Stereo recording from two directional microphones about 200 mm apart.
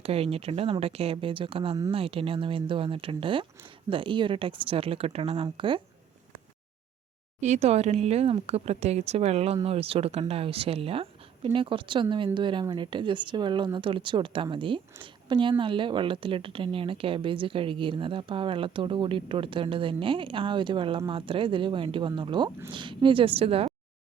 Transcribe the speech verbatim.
കഴിഞ്ഞിട്ടുണ്ട്. നമ്മുടെ കാബേജൊക്കെ നന്നായിട്ട് തന്നെ ഒന്ന് വെന്ത് വന്നിട്ടുണ്ട്. ഇതാ ഈ ഒരു ടെക്സ്ചറിൽ കിട്ടണം നമുക്ക്. ഈ തോരനിൽ നമുക്ക് പ്രത്യേകിച്ച് വെള്ളമൊന്നും ഒഴിച്ചു കൊടുക്കേണ്ട ആവശ്യമില്ല. പിന്നെ കുറച്ചൊന്ന് വെന്ത് വരാൻ വേണ്ടിയിട്ട് ജസ്റ്റ് വെള്ളം ഒന്ന് തെളിച്ച് കൊടുത്താൽ മതി. അപ്പോൾ ഞാൻ നല്ല വെള്ളത്തിലിട്ടിട്ട് തന്നെയാണ് കാബേജ് കഴുകിയിരുന്നത്. അപ്പോൾ ആ വെള്ളത്തോട് കൂടി ഇട്ട് കൊടുത്തുകൊണ്ട് തന്നെ ആ ഒരു വെള്ളം മാത്രമേ ഇതിൽ വേണ്ടി വന്നുള്ളൂ. ഇനി ജസ്റ്റ് ഇതാ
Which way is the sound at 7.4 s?
35° right (ahead or behind).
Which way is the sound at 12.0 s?
25° right (ahead or behind).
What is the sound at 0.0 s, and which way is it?
Speech, 30° right (ahead or behind).